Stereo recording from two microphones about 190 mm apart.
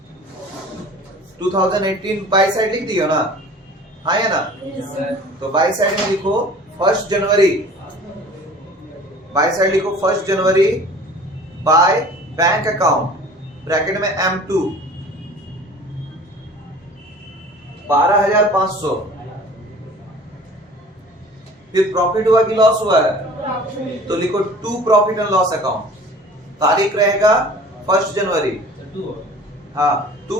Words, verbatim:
Two thousand eighteen by side लिख दिया ना, हाँ या ना? yes, तो बाई साइड में लिखो फर्स्ट जनवरी, बाई साइड लिखो first January by bank account bracket में एम टू बारह हजार पांच सौ। फिर प्रॉफिट हुआ कि लॉस हुआ है, तो लिखो to profit and loss account. तारीख रहेगा फर्स्ट जनवरी, हाँ टू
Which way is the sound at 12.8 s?
15° right (ahead or behind).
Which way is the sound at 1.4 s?
20° right (ahead or behind).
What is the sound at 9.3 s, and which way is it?
A man's voice, 15° right (ahead or behind).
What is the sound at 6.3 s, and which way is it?
Speech, 25° right (ahead or behind).